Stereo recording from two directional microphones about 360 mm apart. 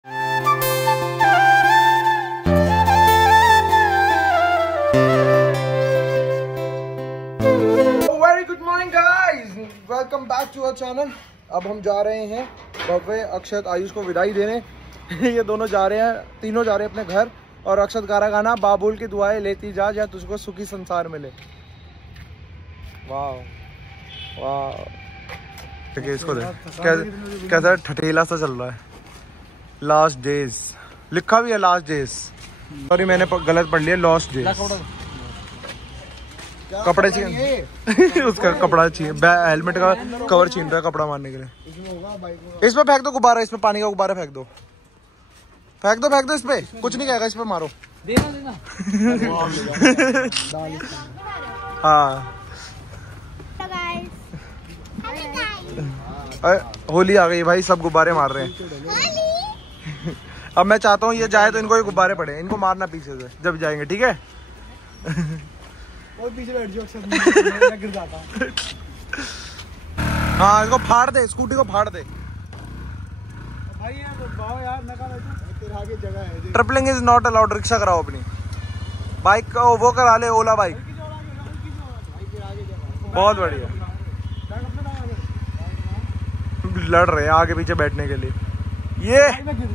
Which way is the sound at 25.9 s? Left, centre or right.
Centre.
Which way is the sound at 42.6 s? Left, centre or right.
Centre.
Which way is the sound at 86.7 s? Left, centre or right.
Centre.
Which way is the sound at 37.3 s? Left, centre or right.
Left.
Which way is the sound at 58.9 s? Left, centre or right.
Left.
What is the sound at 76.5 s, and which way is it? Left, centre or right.
A man's voice, centre.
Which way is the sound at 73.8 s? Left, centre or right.
Left.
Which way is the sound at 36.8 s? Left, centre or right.
Centre.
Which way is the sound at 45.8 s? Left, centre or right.
Centre.